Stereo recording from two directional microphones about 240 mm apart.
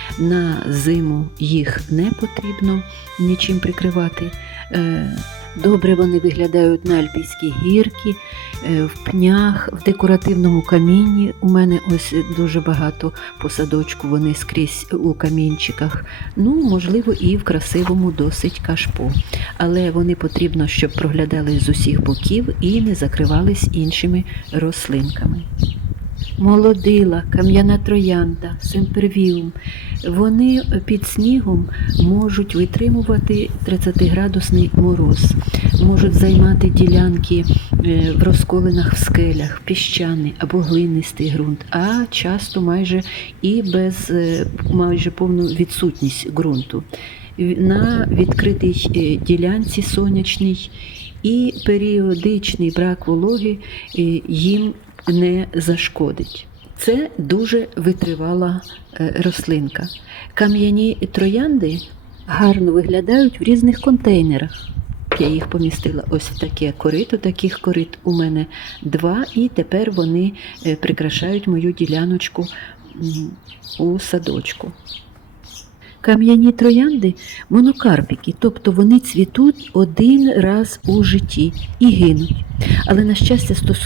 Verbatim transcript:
на зиму їх не потрібно нічим прикривати. Добре вони виглядають на альпійській гірці, в пнях, в декоративному камінні. У мене ось дуже багато по садочку вони скрізь у камінчиках. Ну, можливо, і в красивому досить кашпо. Але вони потрібно, щоб проглядали з усіх боків і не закривались іншими рослинками. Молодила, кам'яна троянда, семпервіум. Вони під снігом можуть витримувати тридцятиградусний мороз, можуть займати ділянки в розколинах в скелях, піщаний або глинистий ґрунт, а часто майже і без майже повну відсутність ґрунту. На відкритій ділянці сонячній і періодичний брак вологи їм не зашкодить. Це дуже витривала рослинка. Кам'яні троянди гарно виглядають в різних контейнерах. Я їх помістила ось в таке корито. Таких корит у мене два, і тепер вони прикрашають мою діляночку у садочку. Кам'яні троянди – монокарпіки, тобто вони цвітуть один раз у житті і гинуть. Але, на щастя, стосовно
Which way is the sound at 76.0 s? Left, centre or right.
Right.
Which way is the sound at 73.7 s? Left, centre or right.
Right.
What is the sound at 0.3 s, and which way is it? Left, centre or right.
Speech, right.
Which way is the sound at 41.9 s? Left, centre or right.
Right.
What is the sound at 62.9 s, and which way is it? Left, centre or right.
Speech, right.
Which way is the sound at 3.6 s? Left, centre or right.
Right.